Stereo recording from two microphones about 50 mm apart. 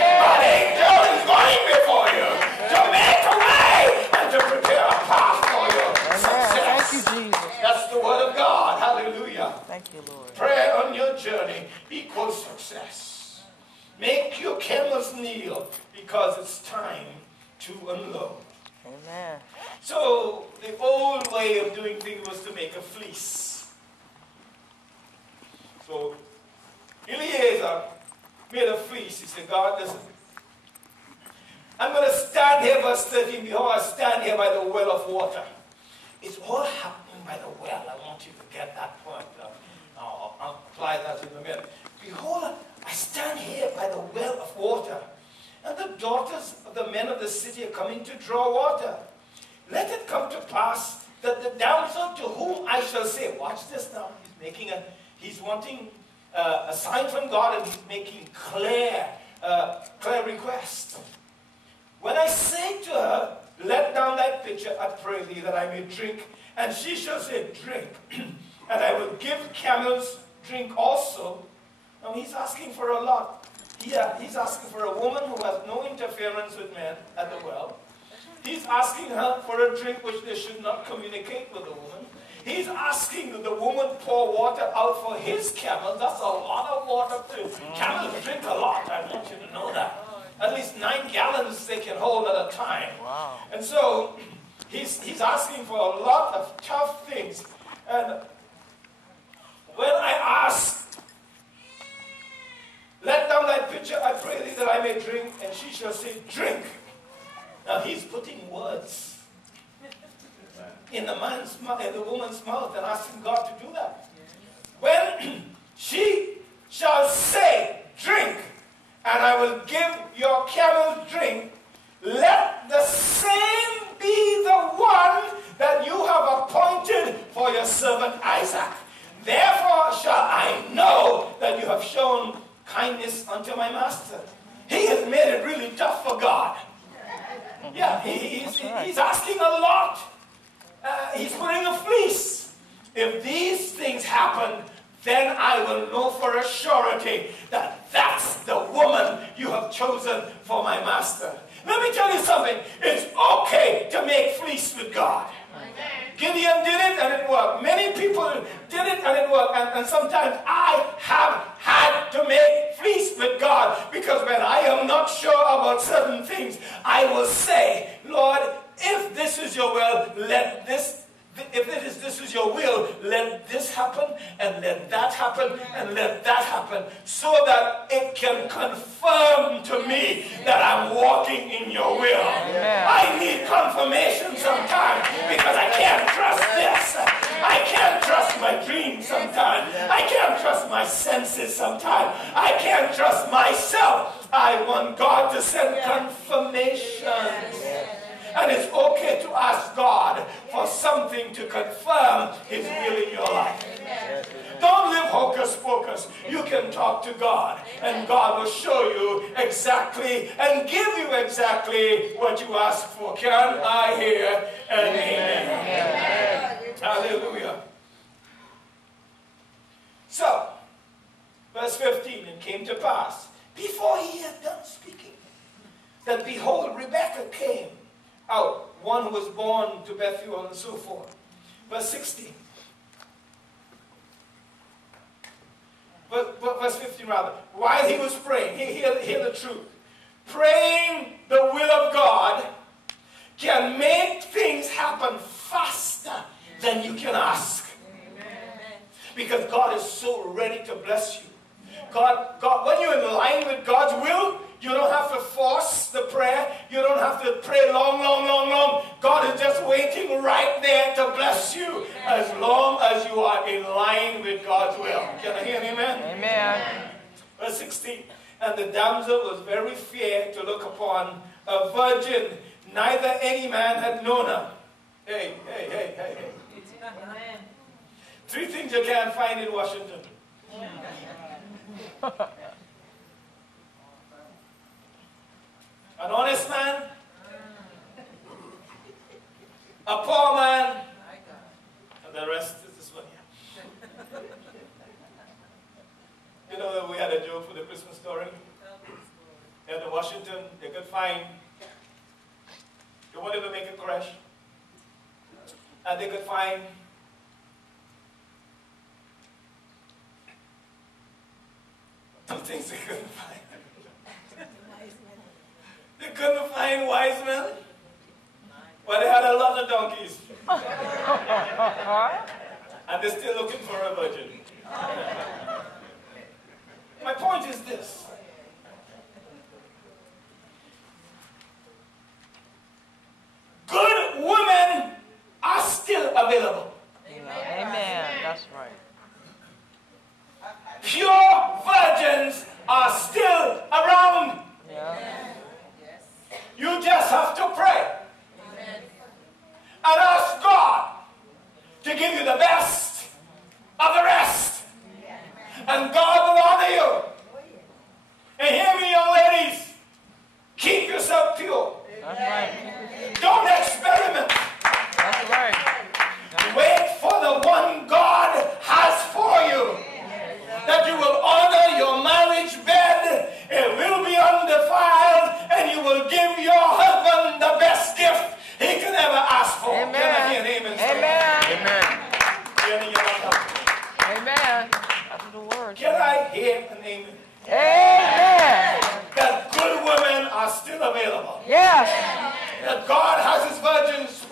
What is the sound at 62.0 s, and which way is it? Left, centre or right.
A man's voice, centre.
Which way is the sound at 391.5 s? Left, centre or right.
Left.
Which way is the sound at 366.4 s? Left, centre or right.
Centre.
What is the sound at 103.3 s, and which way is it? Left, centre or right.
Speech, centre.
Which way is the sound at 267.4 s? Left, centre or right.
Centre.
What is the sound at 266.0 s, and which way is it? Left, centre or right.
A man's voice, left.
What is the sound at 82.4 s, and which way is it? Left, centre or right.
A man's voice, centre.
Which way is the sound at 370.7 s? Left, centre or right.
Centre.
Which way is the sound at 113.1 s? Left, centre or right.
Centre.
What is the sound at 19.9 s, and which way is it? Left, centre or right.
Speech, centre.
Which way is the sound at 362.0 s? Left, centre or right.
Left.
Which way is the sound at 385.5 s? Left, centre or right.
Centre.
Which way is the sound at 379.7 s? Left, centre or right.
Left.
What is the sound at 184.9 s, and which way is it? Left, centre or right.
Music, centre.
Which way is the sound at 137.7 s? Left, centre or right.
Centre.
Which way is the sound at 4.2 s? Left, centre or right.
Centre.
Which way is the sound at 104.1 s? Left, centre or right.
Left.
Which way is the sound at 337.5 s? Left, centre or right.
Centre.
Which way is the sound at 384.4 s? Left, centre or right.
Left.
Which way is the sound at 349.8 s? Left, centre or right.
Centre.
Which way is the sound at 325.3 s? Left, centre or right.
Centre.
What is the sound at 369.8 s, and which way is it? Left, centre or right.
Chatter, left.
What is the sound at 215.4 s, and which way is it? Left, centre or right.
Speech, left.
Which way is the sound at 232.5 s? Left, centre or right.
Left.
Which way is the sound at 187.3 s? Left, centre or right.
Centre.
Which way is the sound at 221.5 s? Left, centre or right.
Centre.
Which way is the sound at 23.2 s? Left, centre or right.
Centre.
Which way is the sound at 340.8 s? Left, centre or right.
Centre.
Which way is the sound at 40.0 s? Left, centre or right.
Centre.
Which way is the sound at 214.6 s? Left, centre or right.
Centre.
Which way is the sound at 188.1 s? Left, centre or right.
Centre.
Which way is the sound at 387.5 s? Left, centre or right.
Left.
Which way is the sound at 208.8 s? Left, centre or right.
Centre.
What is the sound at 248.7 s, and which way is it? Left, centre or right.
A man's voice, centre.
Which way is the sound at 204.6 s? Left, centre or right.
Centre.